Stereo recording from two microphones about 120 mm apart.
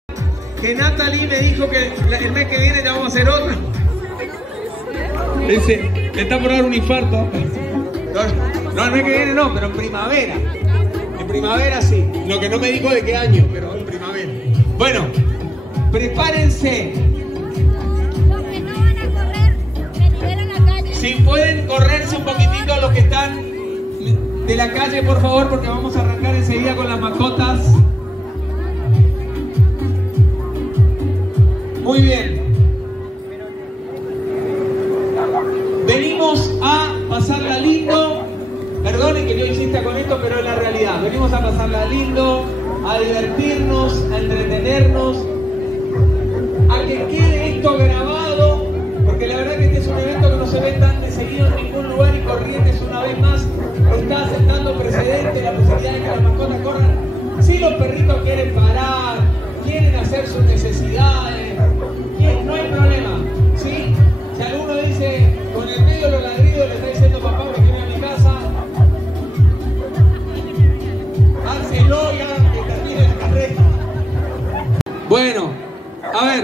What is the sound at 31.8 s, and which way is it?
A man's voice, 20° right (ahead or behind).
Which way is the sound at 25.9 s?
20° right (ahead or behind).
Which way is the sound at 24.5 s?
15° right (ahead or behind).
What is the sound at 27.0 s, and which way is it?
Speech, 5° right (ahead or behind).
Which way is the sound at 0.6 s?
25° right (ahead or behind).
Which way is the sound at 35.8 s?
20° right (ahead or behind).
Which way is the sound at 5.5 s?
5° right (ahead or behind).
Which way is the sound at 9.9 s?
25° right (ahead or behind).